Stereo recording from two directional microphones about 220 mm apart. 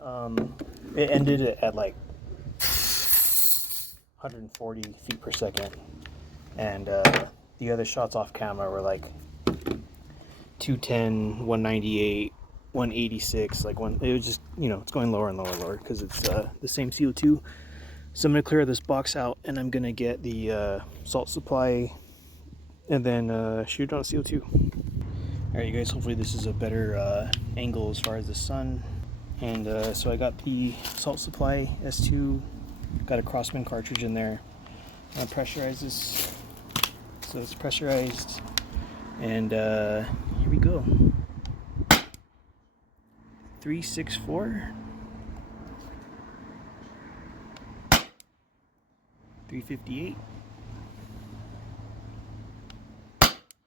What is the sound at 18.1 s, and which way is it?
Speech, 5° left (ahead or behind).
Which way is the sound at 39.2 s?
Centre (ahead or behind).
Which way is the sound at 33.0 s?
25° left (ahead or behind).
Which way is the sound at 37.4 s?
25° left (ahead or behind).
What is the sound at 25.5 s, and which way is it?
Speech, 5° left (ahead or behind).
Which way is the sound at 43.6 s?
Centre (ahead or behind).